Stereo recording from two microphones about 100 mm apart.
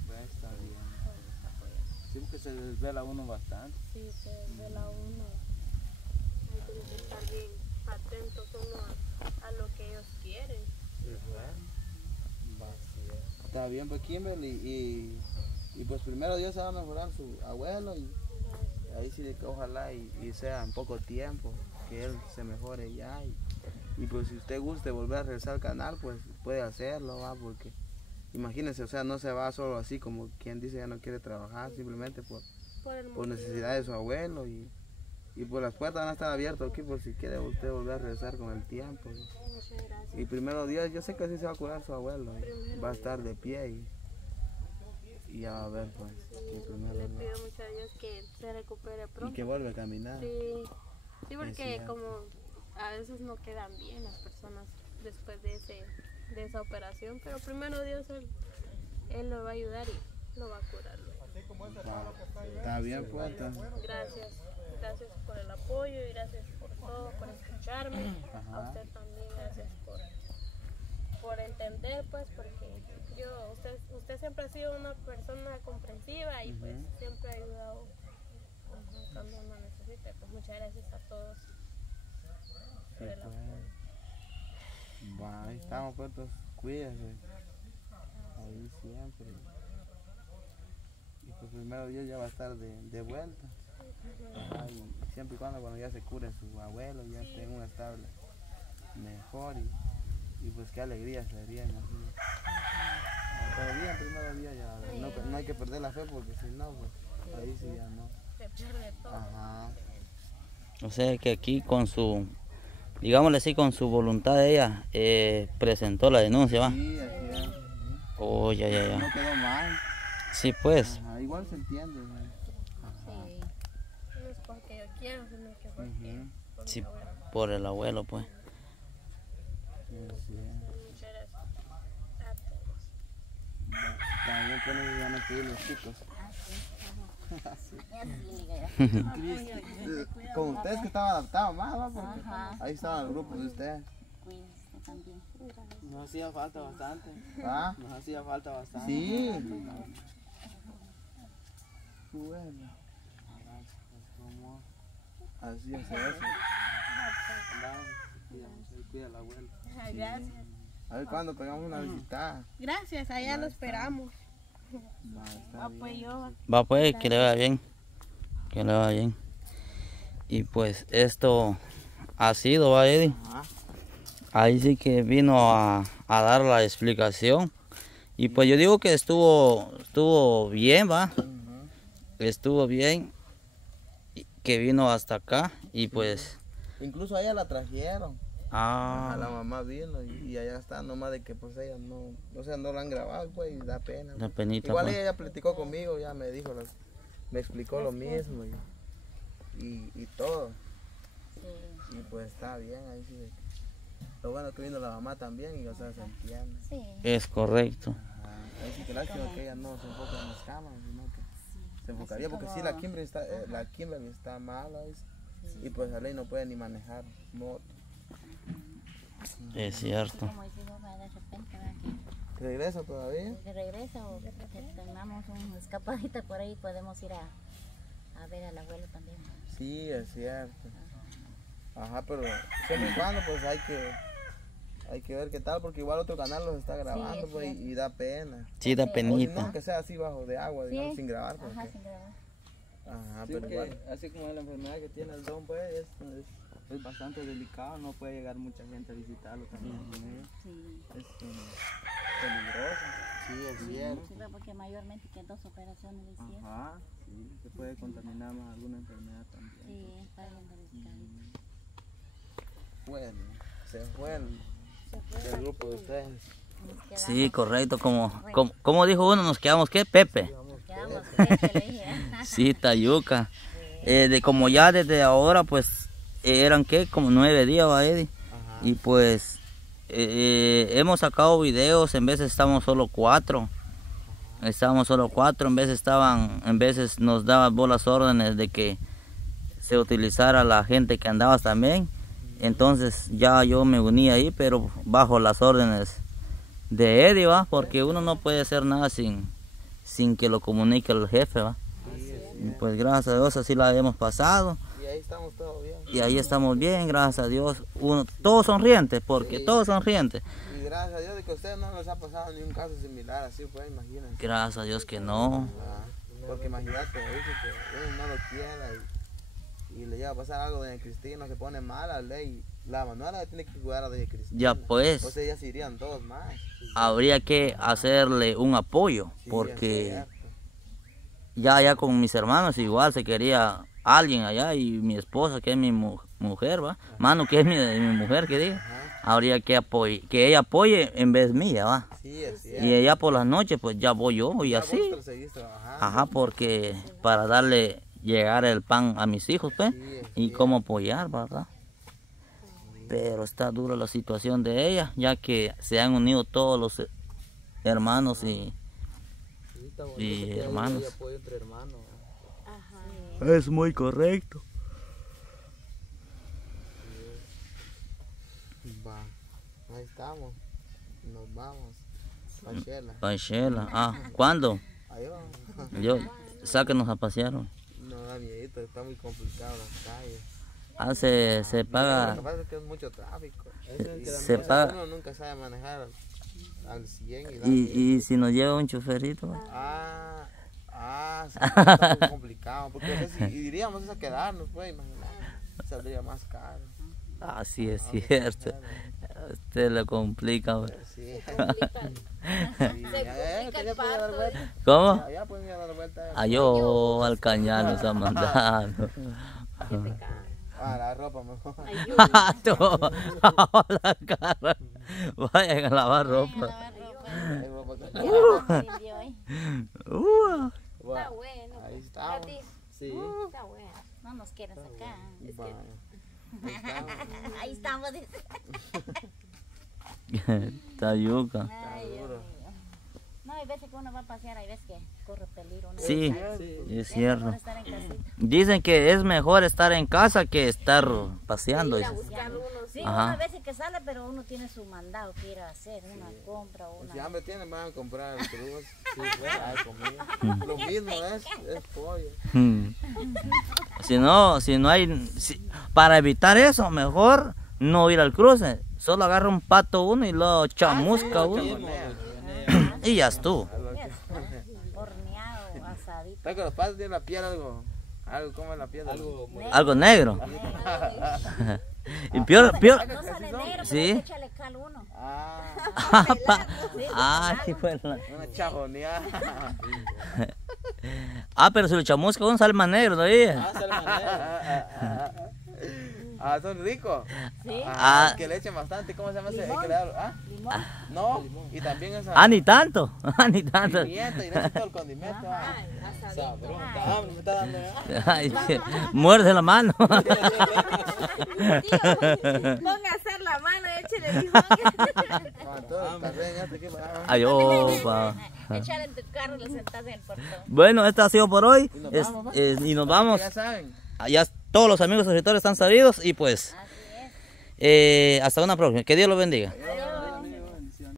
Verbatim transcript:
está bien. Sí, porque se desvela uno bastante. Sí, se desvela uno. Hay que estar bien atentos uno a, a lo que ellos quieren. Sí, claro. Está bien, pues Kimberly, y, y pues primero Dios se va a mejorar su abuelo y ahí sí que ojalá y, y sea en poco tiempo que él se mejore ya y, y pues si usted guste volver a regresar al canal pues puede hacerlo, ¿va? Porque imagínense, o sea, no se va solo así como quien dice ya no quiere trabajar, simplemente por, por, por necesidad de su abuelo y, y pues las puertas van a estar abiertas aquí por si quiere usted volver a regresar con el tiempo. Y, y primero Dios, yo sé que así se va a curar su abuelo, va a estar de pie y, y ya va a ver pues. Sí, primero le pido mucho a Dios que se recupere pronto. Y que vuelva a caminar. Sí, sí porque como a veces no quedan bien las personas después de ese de esa operación, pero primero Dios él, él lo va a ayudar y lo va a curar. Está, está bien, pues. Gracias, gracias por el apoyo y gracias por todo, por escucharme. Ajá. A usted también gracias por, por entender, pues, porque yo, usted, usted siempre ha sido una persona comprensiva y pues uh-huh. siempre ha ayudado uh, cuando uno necesita. Pues muchas gracias a todos por el apoyo. Va, ahí estamos, pues, cuídense. Ahí siempre. Y pues primero Dios ya va a estar de, de vuelta. Ajá, y siempre y cuando, cuando ya se cure su abuelo, ya esté en un estable mejor y, y pues qué alegría sería. Pero bien, primero día ya, no, no hay que perder la fe porque si no, pues ahí sí ya no. Se pierde todo. Ajá. O sea que aquí con su, digámosle así, con su voluntad de ella, eh, presentó la denuncia, ¿va? Sí, así es. Oh, ya, ya, ya. No quedó mal. Sí, pues. Ajá, igual se entiende, ¿no? Sí. No es porque yo quiero, sino que porque uh-huh. por sí, por el abuelo, pues. Sí, sí. Muchas gracias a todos. También pueden ya no pedir los chicos. Con ustedes que estaban adaptados más, ¿va? Porque ajá. ahí estaba el grupo de ustedes. También. Nos hacía falta bastante. ¿Ah? Nos hacía falta bastante. Sí. Bueno. Así es eso. Cuida la abuela. Sí. Gracias. A ver cuándo pegamos una visita. Gracias, allá lo esperamos. Va, pues yo. Va pues, que le vaya bien. Que le vaya bien. Y pues esto ha sido, ¿va, Eddie? Ajá. Ahí sí que vino a, a dar la explicación. Y pues yo digo que estuvo estuvo bien, va. Uh-huh. Estuvo bien. Que vino hasta acá. Y pues. Incluso a ella la trajeron. Ah. A la mamá vino y, y allá está, nomás de que pues ella no, o sea, no la han grabado, pues, y da pena. Da penita, igual pues. Ella platicó conmigo, ya me dijo, me explicó lo mismo y, y, y todo. Sí. Y pues está bien, ahí sí. Lo bueno que vino la mamá también y o sea, se entiende. Sí. Es correcto. Ajá. Ahí sí que lástima que ella no se enfoca en las cámaras, sino que sí. se enfocaría porque como... sí la Kimberly está, eh, la Kimberly está mala, sí. y pues la ley no puede ni manejar moto. Es cierto. Como dice, de repente, ¿que regresa todavía? Que regresa o que tengamos una escapadita por ahí, podemos ir a, a ver al abuelo también. Sí, es cierto. Ajá, Ajá pero siempre y cuando pues hay que hay que ver qué tal, porque igual otro canal los está grabando, sí, pues, y, y da pena. Sí, da penita. O no, que sea así bajo de agua, sí. digamos, sin grabar. Porque... Ajá, sin grabar. Ajá, sí, pero igual. Así como la enfermedad que tiene el don, pues, es, es es bastante delicado, no puede llegar mucha gente a visitarlo también. Sí. Es um, peligroso. Sí, es cierto. Sí, porque mayormente que dos operaciones le hicieron. Ajá, sí, se puede contaminar más alguna enfermedad también. Sí, está bien delicado. Bueno, se fue el, el grupo de ustedes. Sí, correcto, como, como, como dijo uno, nos quedamos, ¿qué, Pepe? Nos quedamos, Pepe, le dije. Sí, Tayuca. Sí. Eh, de, como ya desde ahora, pues, eh, eran, ¿qué? Como nueve días, ¿va, Eddie? Ajá. Y pues, eh, hemos sacado videos, en veces estamos solo cuatro. Ajá. Estábamos solo cuatro, en veces estaban, en veces nos daban vos las órdenes de que se utilizara la gente que andaba también. Entonces ya yo me uní ahí, pero bajo las órdenes de Eddie, ¿va? Porque uno no puede hacer nada sin, sin que lo comunique el jefe, ¿va? Sí, y pues gracias a Dios así la hemos pasado. Y ahí estamos todos bien. Y ahí estamos bien, gracias a Dios. Uno, todos sonrientes, porque sí. Todos sonrientes. Y gracias a Dios de que a ustedes no les ha pasado ni un caso similar, así pues, imagínense. Gracias a Dios que no. Ah, porque imagínate, dice que uno no lo quiera y, y le llega a pasar algo, doña Cristina se pone mala, ley. La Manuela tiene que cuidar a doña Cristina. Ya pues. O sea, ya se irían todos más. Habría que hacerle un apoyo, sí, porque ya allá con mis hermanos igual se quería alguien allá, y mi esposa que es mi mu mujer, va, ajá. Manu que es mi, mi mujer, que diga, habría que apoye, que ella apoye en vez mía, va. Sí, es cierto. Y ella por las noches pues ya voy yo y ya así. Ajá, porque para darle llegar el pan a mis hijos, pues, sí, y cómo apoyar, ¿verdad? Pero está dura la situación de ella, ya que se han unido todos los hermanos y, y hermanos. Ajá. Es muy correcto. Va, ahí estamos, nos vamos. Pachela. Pachela, ah, ¿cuándo? Ahí vamos. Yo, sáquenos a pasear. No, da miedito, está muy complicado las calles. Ah, se, se paga. Lo que pasa es que es mucho tráfico. Se, se paga. Uno nunca sabe manejar al cien. Y, y, y si nos lleva un choferito. Ah, ah, sí, está muy complicado. Porque o sea, si iríamos a quedarnos, pues, imaginar, saldría más caro. Ah, sí, es ah, cierto. A usted lo complica. Sí. Se complica. Sí. Se complica el parto. ¿Cómo? Allá pueden ir a dar vuelta. Ah, yo al cañal nos ha mandado. Ah, la ropa mejor. La cara. Vayan a lavar ropa. Uh. Está bueno. Ahí estamos. Sí. Está bueno. No nos quieren sacar. Es que... Ahí estamos. Está yuca. No, hay veces que uno va a pasear, hay veces que corre peligro. ¿No? Sí, sí, es cierto. Dicen que es mejor estar en casa que estar paseando. Sí, sí, uno a veces que sale, pero uno tiene su mandado que ir a hacer, sí. Una compra o una... Si hambre tiene, van a comprar cruz, sí, hay comida. Lo mismo es, es pollo. Si no, si no hay... Si, para evitar eso, mejor no ir al cruce. Solo agarra un pato uno y lo chamusca ah, sí, uno. Y ya estuvo. Horneado, asadito. ¿Sabes que los patos tienen la piel algo? Algo como en la piel. Algo, algo negro. Y peor, peor. No sale negro, sí. Pero échale cal uno. Ah, ah, sí fue la... Una chajoneada. Ah, pero si lo chamusca uno sale más negro todavía. Ah, sale más negro. Ah, son ricos. Sí. Ah, que le echen bastante. ¿Cómo se llama ese? Que le da, ¿ah? ¿Limón? No, y también esa... Ah, ni tanto. Ah, ni tanto. Pimienta y le echen todo el condimento. Ay, asadito. Ay, me está dando. Ay, muerde la mano. Tío, ponga a hacer la mano y échale limón. Ay, opa. Echar en tu carro y le sentás en el portón. Bueno, esto ha sido por hoy. Y nos es, vamos. Es, y nos vamos. Ya saben. Ya todos los amigos suscriptores están sabidos y pues eh, hasta una próxima. Que Dios los bendiga.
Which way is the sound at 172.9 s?
20° right (ahead or behind).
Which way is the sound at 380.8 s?
20° right (ahead or behind).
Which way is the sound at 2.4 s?
40° left (ahead or behind).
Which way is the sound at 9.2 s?
35° left (ahead or behind).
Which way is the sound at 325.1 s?
25° right (ahead or behind).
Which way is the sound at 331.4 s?
35° right (ahead or behind).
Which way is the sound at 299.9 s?
30° right (ahead or behind).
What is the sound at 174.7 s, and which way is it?
Speech, 30° right (ahead or behind).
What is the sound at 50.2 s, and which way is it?
Speech, 5° left (ahead or behind).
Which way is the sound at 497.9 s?
15° right (ahead or behind).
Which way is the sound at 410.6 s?
30° right (ahead or behind).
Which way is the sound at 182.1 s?
Centre (ahead or behind).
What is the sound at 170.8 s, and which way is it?
Speech, 15° left (ahead or behind).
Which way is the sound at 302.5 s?
35° right (ahead or behind).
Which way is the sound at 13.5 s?
70° right (ahead or behind).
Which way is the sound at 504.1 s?
25° right (ahead or behind).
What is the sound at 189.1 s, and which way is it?
Speech, 5° right (ahead or behind).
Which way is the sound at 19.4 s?
25° right (ahead or behind).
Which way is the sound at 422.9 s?
25° right (ahead or behind).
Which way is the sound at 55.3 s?
10° right (ahead or behind).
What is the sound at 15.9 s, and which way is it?
Speech, 70° right (ahead or behind).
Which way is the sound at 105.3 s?
30° right (ahead or behind).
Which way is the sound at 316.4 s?
25° right (ahead or behind).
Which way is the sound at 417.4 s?
45° right (ahead or behind).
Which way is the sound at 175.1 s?
5° right (ahead or behind).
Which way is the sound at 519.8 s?
5° right (ahead or behind).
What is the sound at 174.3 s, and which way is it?
Speech, 5° right (ahead or behind).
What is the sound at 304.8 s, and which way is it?
Speech, 20° right (ahead or behind).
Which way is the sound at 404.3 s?
Centre (ahead or behind).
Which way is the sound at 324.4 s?
10° right (ahead or behind).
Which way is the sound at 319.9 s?
30° right (ahead or behind).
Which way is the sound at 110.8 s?
5° left (ahead or behind).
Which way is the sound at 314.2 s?
10° right (ahead or behind).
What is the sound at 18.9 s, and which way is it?
Speech, 45° right (ahead or behind).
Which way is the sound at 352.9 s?
30° right (ahead or behind).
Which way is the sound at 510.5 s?
15° right (ahead or behind).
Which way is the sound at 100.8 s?
20° right (ahead or behind).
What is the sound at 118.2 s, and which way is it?
Speech, 10° right (ahead or behind).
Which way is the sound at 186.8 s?
65° right (ahead or behind).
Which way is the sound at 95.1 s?
15° right (ahead or behind).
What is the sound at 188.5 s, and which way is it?
Speech, 15° left (ahead or behind).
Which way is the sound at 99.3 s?
30° right (ahead or behind).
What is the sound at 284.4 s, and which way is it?
Speech, 10° right (ahead or behind).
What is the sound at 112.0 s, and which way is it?
Speech, 20° right (ahead or behind).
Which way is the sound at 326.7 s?
10° right (ahead or behind).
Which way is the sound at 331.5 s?
25° right (ahead or behind).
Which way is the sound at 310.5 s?
30° right (ahead or behind).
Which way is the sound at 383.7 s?
30° right (ahead or behind).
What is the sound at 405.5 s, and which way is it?
Snake, 15° right (ahead or behind).